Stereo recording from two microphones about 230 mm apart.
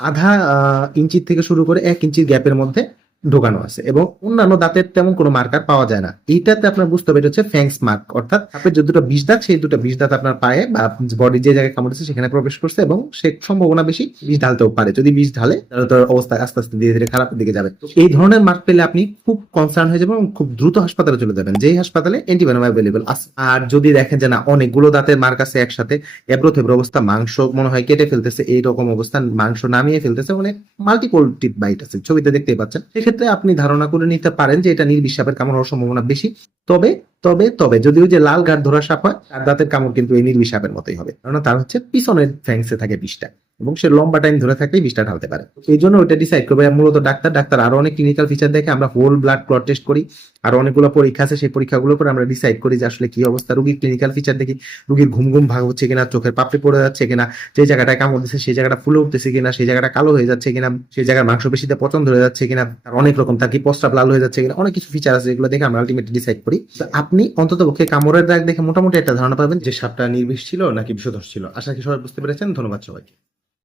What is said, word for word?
আধা ইঞ্চির থেকে শুরু করে এক ইঞ্চির গ্যাপের মধ্যে ঢোকানো আছে এবং অন্যান্য দাঁতের তেমন কোনো মার্কার পাওয়া যায় না। এইটাতে আপনার বুঝতে হবে এটা হচ্ছে ফ্যাংস মার্ক, অর্থাৎ আপনার যে দুটো বিষ দাঁত সেই দুটো বিষ দাঁত আপনার পায়ে বা বডি যে জায়গায় কামড়েছে সেখানে প্রবেশ করছে এবং সে সম্ভাবনা বেশি বিষ ঢালতেও পারে। যদি বিষ ঢালে তাহলে তার অবস্থা আস্তে আস্তে ধীরে ধীরে খারাপের দিকে যাবে। এই ধরনের মার্ক পেলে আপনি খুব কনসার্ন হয়ে যাবেন এবং খুব দ্রুত হাসপাতালে চলে যাবেন, যেই হাসপাতালে অ্যান্টিভেনম অ্যাভেলেবল আছে। আর যদি দেখেন যে না অনেকগুলো দাঁতের মার্ক আছে একসাথে, এবড়ো থেবড়ো অবস্থা, মাংস মনে হয় কেটে ফেলতেছে, এইরকম অবস্থা, মাংস নামিয়ে ফেলতেছে, মানে মাল্টিপল টিপ বাইট আছে, ছবিতে দেখতেই পাচ্ছেন, সেক্ষেত্রে আপনি ধারণা করে নিতে পারেন যে এটা নির্বিষ সাপের কামড় হওয়ার সম্ভাবনা বেশি। তবে তবে তবে যদি ওই যে লাল গাঢ় ধরা সাপ হয় তার দাঁতের কামড় কিন্তু এই নির্বিষ সাপের মতোই হবে, কারণ তার হচ্ছে পিছনের ফ্যাংসে থাকে বিষটা এবং সে লম্বা টাইম ধরে থাকলেই বিষটা ঢালতে পারে। এই জন্য ওইটা ডিসাইড করবে মূলত ডাক্তার। ডাক্তার আরো অনেক ক্লিনিক্যাল ফিচার দেখে, আমরা হোল ব্লাড ক্লট টেস্ট করি, আর অনেকগুলো পরীক্ষা আছে, সেই পরীক্ষাগুলো করে আমরা ডিসাইড করি যে আসলে কি অবস্থা। রুগীর ক্লিনিক্যাল ফিচার দেখি, রুগীর ঘুম ঘুম ভাগ হচ্ছে কিনা, চোখের পাপড়ি পড়ে যাচ্ছে কিনা, যে জায়গাটায় কামড় দিচ্ছে সেই জায়গাটা ফুলে উঠতেছে কিনা, সেই জায়গাটা কালো হয়ে যাচ্ছে কিনা, সেই জায়গার মাংসপেশিতে পচন ধরে যাচ্ছে কিনা, আর অনেক রকম তার কি প্রস্রাব লাল হয়ে যাচ্ছে কিনা, অনেক কিছু ফিচার আছে যেগুলো দেখে আমরা আলটিমেটলি ডিসাইড করি। আপনি অন্তত পক্ষে কামড়ের দাগ দেখে মোটামুটি একটা ধারণা পাবেন যে সাপটা নির্বিষ ছিল নাকি বিষধর ছিল। আশা করি সবাই বুঝতে পেরেছেন। ধন্যবাদ সবাইকে।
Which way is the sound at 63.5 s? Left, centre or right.
Centre.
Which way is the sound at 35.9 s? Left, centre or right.
Centre.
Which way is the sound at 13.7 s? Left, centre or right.
Centre.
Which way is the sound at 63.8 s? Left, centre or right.
Centre.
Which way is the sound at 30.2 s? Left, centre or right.
Centre.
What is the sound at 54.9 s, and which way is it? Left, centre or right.
Speech, centre.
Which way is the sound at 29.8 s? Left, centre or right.
Left.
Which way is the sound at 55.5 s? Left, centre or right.
Centre.